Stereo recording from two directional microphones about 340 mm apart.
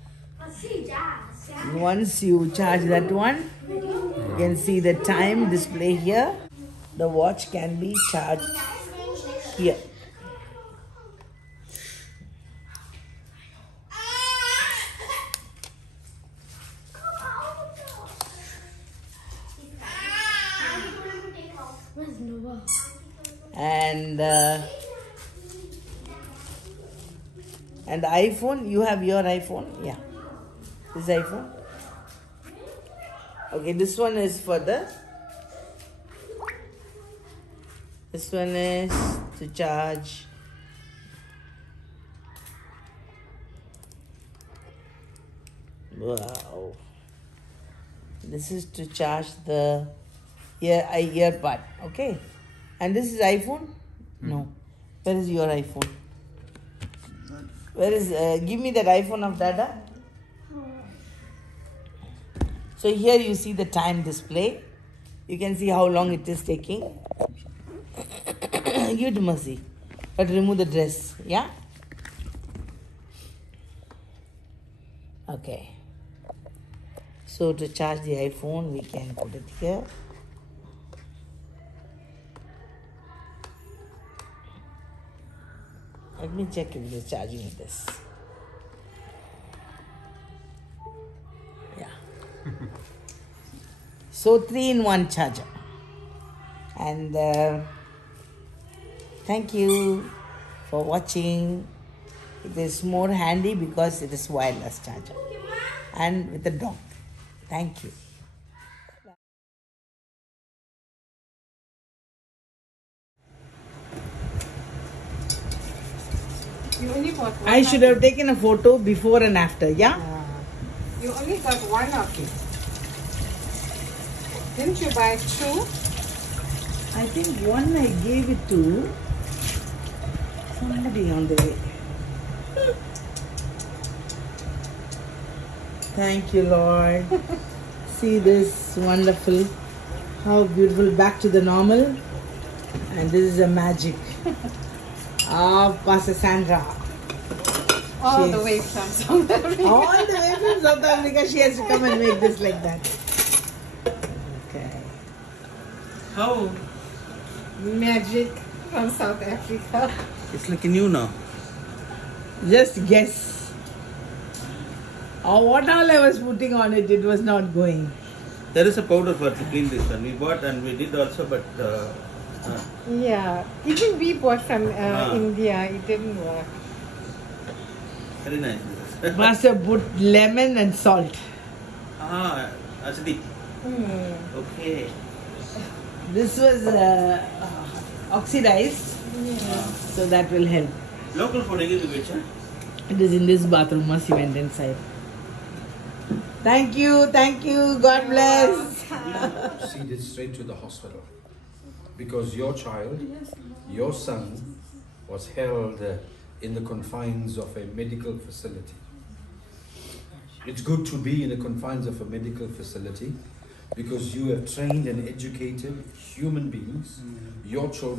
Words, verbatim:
Once you charge that one, you can see the time display here. The watch can be charged here. And uh, and the iPhone, you have your iPhone? Yeah. This iPhone? Okay, this one is for the, this one is to charge. Wow. This is to charge the ear, earbud, okay? And this is iPhone? Hmm. No. Where is your iPhone? Where is, uh, give me that iPhone of Dada. So here you see the time display. You can see how long it is taking. Give it to Mercy. But remove the dress, yeah? Okay. So to charge the iPhone, we can put it here. Let me check if it's charging with this. Yeah. So three in one charger. And uh, thank you for watching. It is more handy because it is wireless charger and with a dock. Thank you. You only got one. I should have taken a photo before and after, yeah? yeah. You only got one of it. Didn't you buy two? I think one I gave it to somebody on the way. Thank you, Lord. See this wonderful, how beautiful, back to the normal. And this is a magic of Pastor Sandra. All She's, the way from South Africa. All the way from South Africa. She has to come and make this like that. Okay. How? Magic from South Africa. It's like new now. Just guess. Oh, what all I was putting on it, it was not going. There is a powder for to clean this one. We bought and we did also, but uh, uh. yeah, even we bought from uh, uh. India. It didn't work. Very nice. Must have put lemon and salt. Ah, actually. Mm. Okay. This was uh, oxidized, yeah. So that will help. Local food is which? It is in this bathroom. Mercy went inside. Thank you, thank you. God bless. Proceeded straight to the hospital because your child, your son, was held uh, in the confines of a medical facility. It's good to be in the confines of a medical facility because you have trained and educated human beings, your children.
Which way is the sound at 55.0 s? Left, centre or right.
Centre.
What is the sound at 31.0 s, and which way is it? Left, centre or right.
Speech, centre.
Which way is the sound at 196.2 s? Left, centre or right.
Centre.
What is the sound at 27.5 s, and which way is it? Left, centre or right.
Speech, centre.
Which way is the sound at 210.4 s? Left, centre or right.
Centre.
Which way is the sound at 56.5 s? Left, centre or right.
Centre.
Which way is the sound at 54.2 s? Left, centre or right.
Centre.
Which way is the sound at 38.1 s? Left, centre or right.
Centre.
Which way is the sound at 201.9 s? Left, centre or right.
Centre.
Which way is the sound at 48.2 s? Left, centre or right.
Centre.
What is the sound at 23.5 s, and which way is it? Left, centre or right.
Speech, centre.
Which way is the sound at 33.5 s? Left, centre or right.
Centre.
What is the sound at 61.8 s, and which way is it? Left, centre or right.
A woman's voice, centre.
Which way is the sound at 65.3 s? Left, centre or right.
Centre.